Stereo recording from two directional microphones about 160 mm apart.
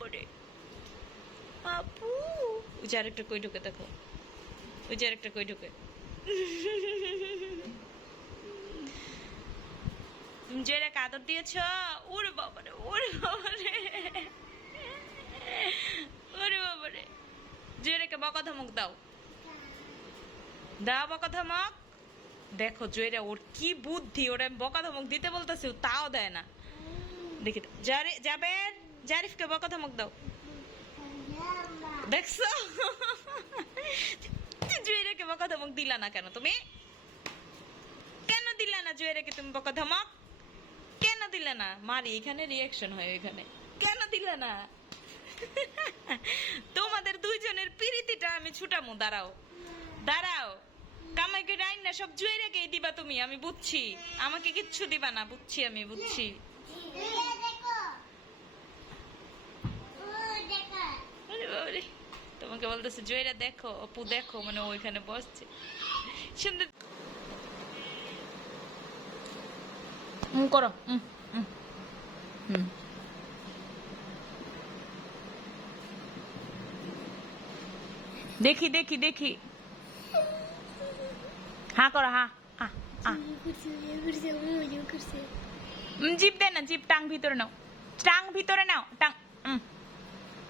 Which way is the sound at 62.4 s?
Centre (ahead or behind).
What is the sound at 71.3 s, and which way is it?
A woman's voice, 15° right (ahead or behind).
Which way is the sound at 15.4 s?
Centre (ahead or behind).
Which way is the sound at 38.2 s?
10° left (ahead or behind).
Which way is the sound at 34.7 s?
10° left (ahead or behind).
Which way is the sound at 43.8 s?
15° right (ahead or behind).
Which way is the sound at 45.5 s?
Centre (ahead or behind).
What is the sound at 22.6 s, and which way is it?
A woman's voice, 5° left (ahead or behind).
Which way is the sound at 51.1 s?
5° right (ahead or behind).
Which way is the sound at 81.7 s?
10° right (ahead or behind).